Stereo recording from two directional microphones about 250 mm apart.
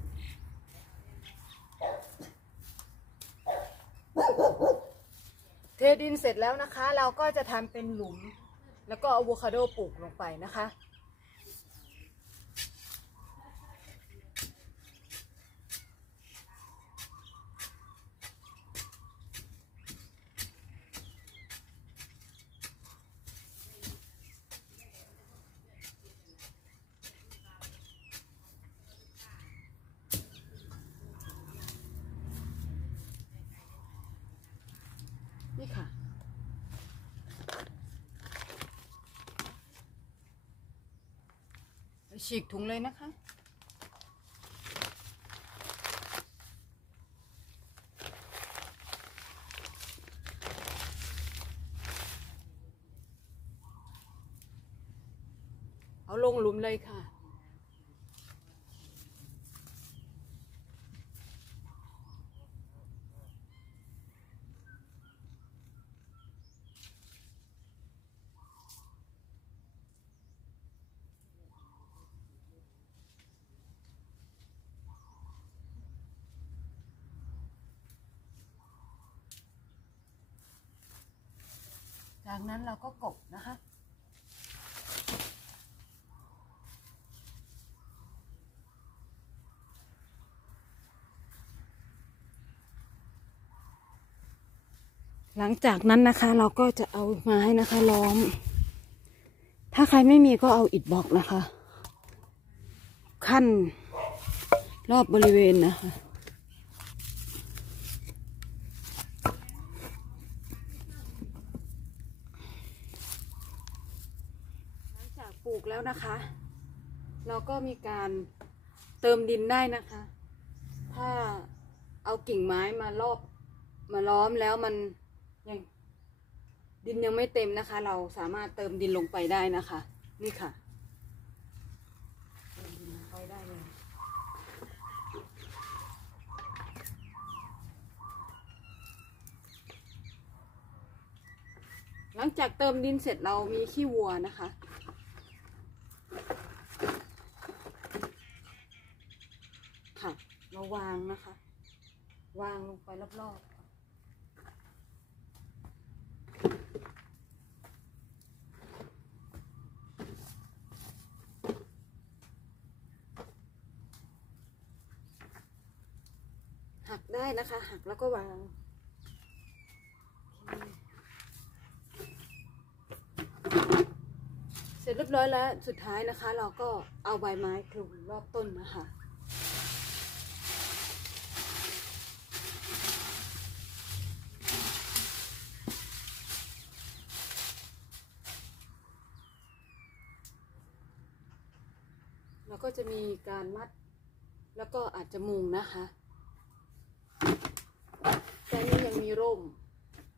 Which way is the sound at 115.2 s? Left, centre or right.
Centre.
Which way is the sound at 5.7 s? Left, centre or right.
Centre.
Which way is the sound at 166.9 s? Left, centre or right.
Centre.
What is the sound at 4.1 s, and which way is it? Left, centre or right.
Dog, centre.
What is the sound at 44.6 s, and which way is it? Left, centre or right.
Crumpling, centre.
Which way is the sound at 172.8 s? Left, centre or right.
Centre.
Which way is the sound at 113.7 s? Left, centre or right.
Left.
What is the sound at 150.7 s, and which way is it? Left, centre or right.
Speech, centre.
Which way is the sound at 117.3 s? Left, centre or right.
Centre.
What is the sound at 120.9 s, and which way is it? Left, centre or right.
A woman's voice, centre.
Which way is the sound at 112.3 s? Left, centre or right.
Centre.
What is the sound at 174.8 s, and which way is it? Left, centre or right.
A woman's voice, centre.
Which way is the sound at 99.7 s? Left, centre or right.
Centre.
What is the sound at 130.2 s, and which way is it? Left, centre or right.
A woman's voice, centre.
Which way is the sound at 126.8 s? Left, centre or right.
Centre.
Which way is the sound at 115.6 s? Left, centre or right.
Centre.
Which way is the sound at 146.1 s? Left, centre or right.
Centre.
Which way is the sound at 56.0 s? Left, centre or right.
Centre.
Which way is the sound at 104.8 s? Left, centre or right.
Left.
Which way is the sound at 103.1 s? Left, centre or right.
Centre.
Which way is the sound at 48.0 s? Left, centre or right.
Centre.